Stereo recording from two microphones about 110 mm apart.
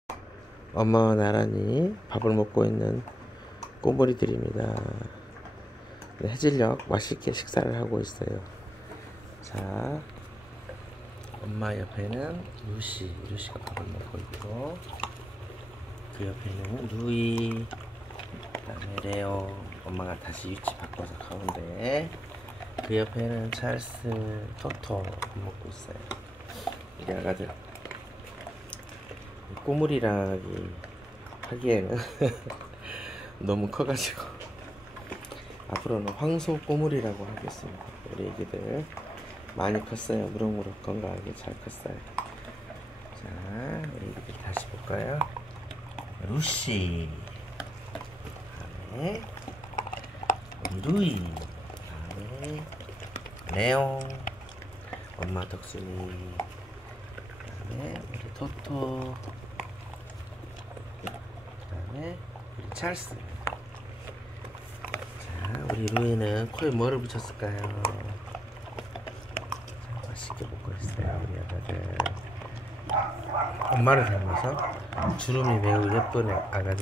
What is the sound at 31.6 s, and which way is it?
Speech, 10° left (ahead or behind).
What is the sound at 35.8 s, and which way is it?
Speech, 5° left (ahead or behind).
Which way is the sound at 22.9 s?
10° right (ahead or behind).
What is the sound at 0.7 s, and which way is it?
Speech, 40° left (ahead or behind).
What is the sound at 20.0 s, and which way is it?
Speech, 15° left (ahead or behind).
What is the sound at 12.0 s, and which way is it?
A man's voice, 10° right (ahead or behind).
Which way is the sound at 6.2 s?
40° left (ahead or behind).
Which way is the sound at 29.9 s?
10° left (ahead or behind).